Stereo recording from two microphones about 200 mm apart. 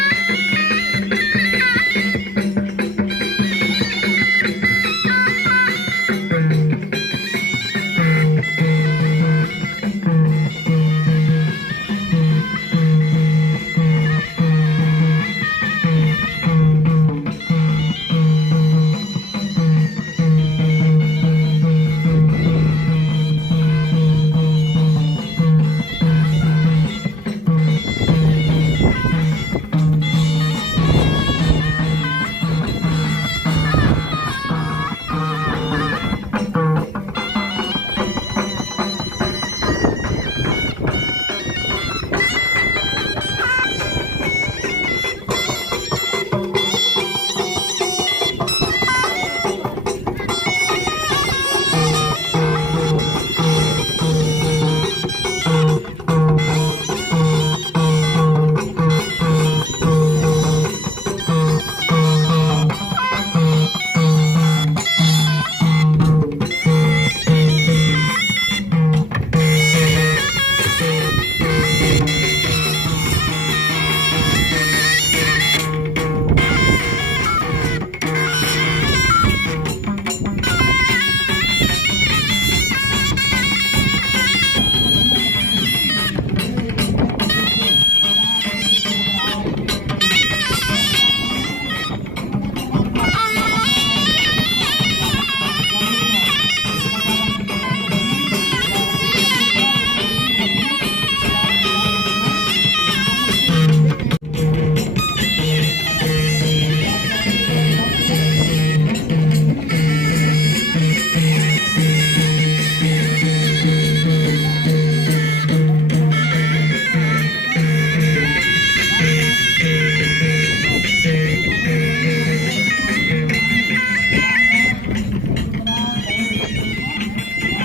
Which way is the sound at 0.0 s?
55° left (ahead or behind).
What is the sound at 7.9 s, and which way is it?
Music, 55° left (ahead or behind).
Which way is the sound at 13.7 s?
40° left (ahead or behind).